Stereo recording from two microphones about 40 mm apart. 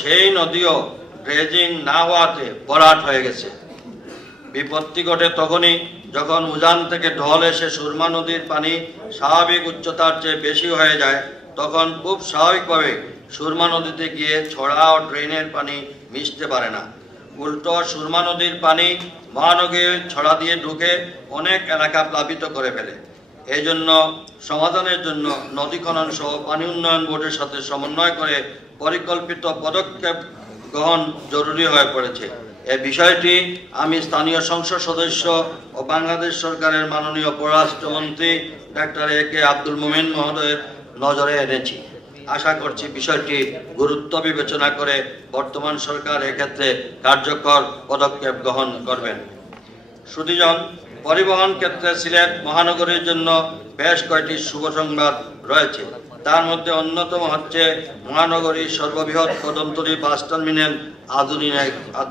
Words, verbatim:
সেই নদীও ড্রেজিং না হওয়াতে ভরাট হয়ে গেছে। বিপত্তি ঘটে তখনই যখন উজান থেকে ঢল এসে সুরমা নদীর পানি স্বাভাবিক উচ্চতার চেয়ে বেশি হয়ে যায়। তখন খুব স্বাভাবিকভাবে সুরমা নদীতে গিয়ে ছড়া ও ড্রেনের পানি মিশতে পারে না। উল্টো সুরমা নদীর পানি মহানগরী ছড়া দিয়ে ঢুকে অনেক এলাকা প্লাবিত করে ফেলে। এই জন্য সমাধানের জন্য নদী খনন সহ পানি উন্নয়ন বোর্ডের সাথে সমন্বয় করে পরিকল্পিত পদক্ষেপ গ্রহণ জরুরি হয়ে পড়েছে। এই বিষয়টি আমি স্থানীয় সংসদ সদস্য ও বাংলাদেশ সরকারের মাননীয় পররাষ্ট্রমন্ত্রী ডাক্তার এ কে আব্দুল মোমেন মহোদয়ের নজরে এনেছি। আশা করছি বিষয়টি গুরুত্ব বিবেচনা করে বর্তমান সরকার এক্ষেত্রে কার্যকর পদক্ষেপ গ্রহণ করবেন। সুধীজন, পরিবহন ক্ষেত্রে সিলেট মহানগরীর জন্য বেশ কয়েকটি শুভ সংবাদ রয়েছে। তার মধ্যে অন্যতম হচ্ছে মহানগরীর সর্ববৃহৎ কদমতলী বাস টার্মিনাল আধুনিক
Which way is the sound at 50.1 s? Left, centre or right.
Centre.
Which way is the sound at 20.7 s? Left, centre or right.
Centre.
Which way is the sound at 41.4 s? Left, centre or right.
Centre.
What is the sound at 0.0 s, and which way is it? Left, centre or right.
A man's voice, centre.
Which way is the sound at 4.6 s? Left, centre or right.
Centre.